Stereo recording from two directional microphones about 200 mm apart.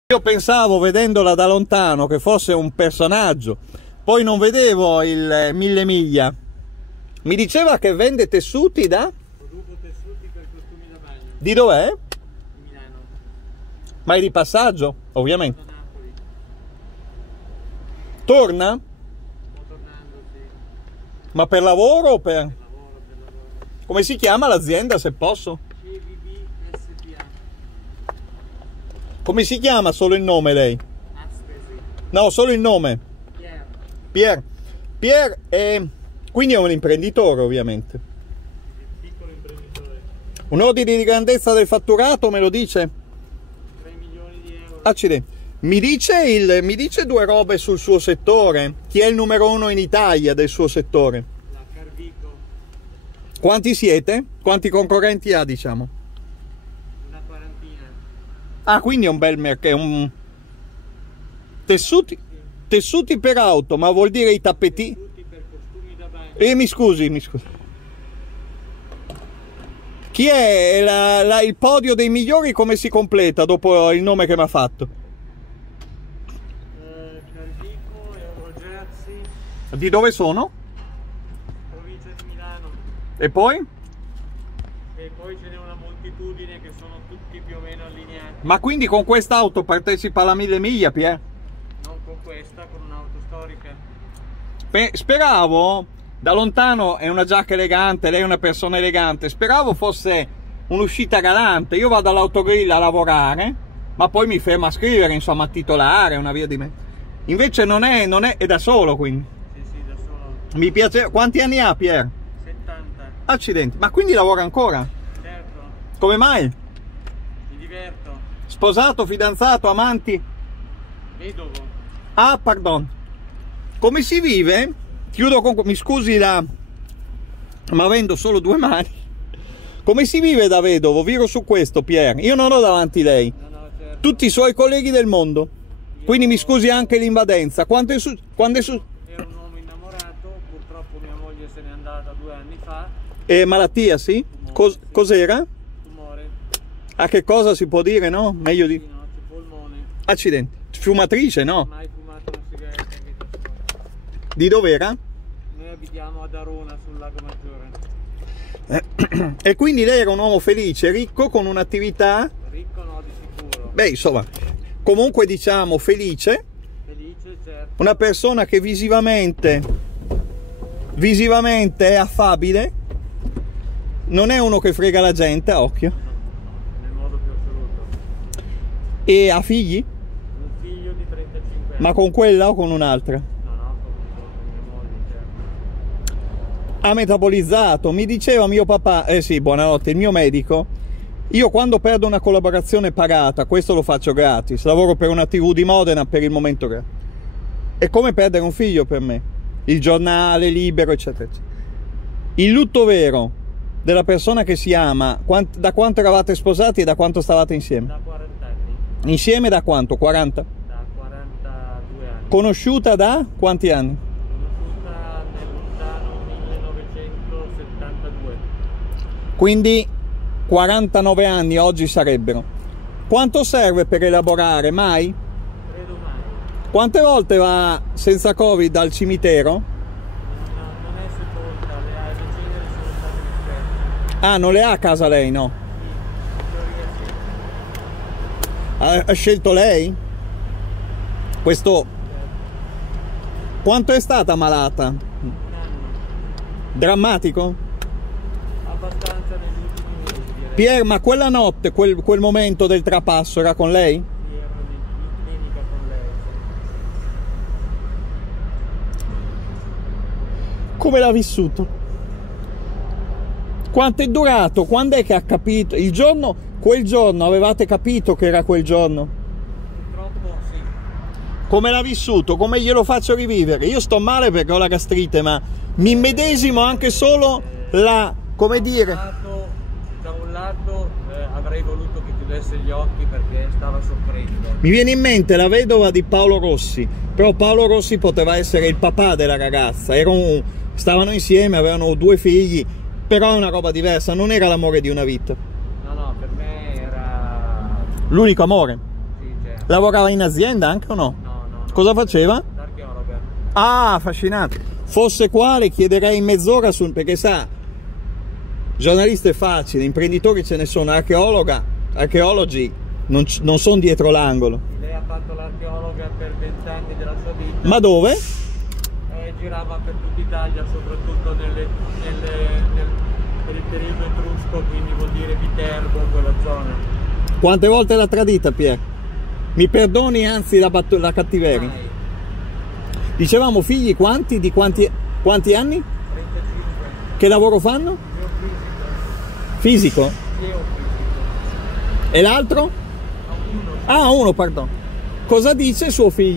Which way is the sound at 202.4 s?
45° left (ahead or behind).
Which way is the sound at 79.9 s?
25° left (ahead or behind).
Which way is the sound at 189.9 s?
45° left (ahead or behind).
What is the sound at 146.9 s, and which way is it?
Speech, 50° left (ahead or behind).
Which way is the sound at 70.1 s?
40° left (ahead or behind).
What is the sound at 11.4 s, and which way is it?
Speech, 30° left (ahead or behind).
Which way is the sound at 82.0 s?
15° right (ahead or behind).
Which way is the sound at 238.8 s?
50° left (ahead or behind).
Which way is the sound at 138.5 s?
50° left (ahead or behind).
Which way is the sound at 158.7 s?
35° left (ahead or behind).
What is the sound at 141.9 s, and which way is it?
Speech, centre (ahead or behind).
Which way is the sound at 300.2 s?
30° left (ahead or behind).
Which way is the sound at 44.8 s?
35° left (ahead or behind).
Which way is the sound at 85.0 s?
15° right (ahead or behind).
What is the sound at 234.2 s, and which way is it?
A man's voice, 35° left (ahead or behind).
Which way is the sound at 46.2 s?
50° left (ahead or behind).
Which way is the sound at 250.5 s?
50° left (ahead or behind).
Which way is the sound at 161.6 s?
60° left (ahead or behind).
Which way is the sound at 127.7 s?
50° left (ahead or behind).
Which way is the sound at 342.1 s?
40° left (ahead or behind).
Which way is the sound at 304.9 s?
40° left (ahead or behind).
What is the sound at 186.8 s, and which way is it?
Speech, 45° left (ahead or behind).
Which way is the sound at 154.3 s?
60° left (ahead or behind).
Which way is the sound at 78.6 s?
15° right (ahead or behind).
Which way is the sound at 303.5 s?
10° left (ahead or behind).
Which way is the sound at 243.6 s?
45° left (ahead or behind).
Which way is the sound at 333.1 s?
40° left (ahead or behind).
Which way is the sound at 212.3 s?
45° left (ahead or behind).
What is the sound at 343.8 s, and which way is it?
Speech, 40° left (ahead or behind).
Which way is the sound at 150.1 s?
45° left (ahead or behind).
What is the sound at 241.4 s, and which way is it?
A man's voice, 50° left (ahead or behind).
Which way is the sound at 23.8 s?
30° left (ahead or behind).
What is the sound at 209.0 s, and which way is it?
Speech, 40° left (ahead or behind).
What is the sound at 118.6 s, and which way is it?
Speech, 30° left (ahead or behind).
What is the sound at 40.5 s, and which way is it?
Speech, 50° left (ahead or behind).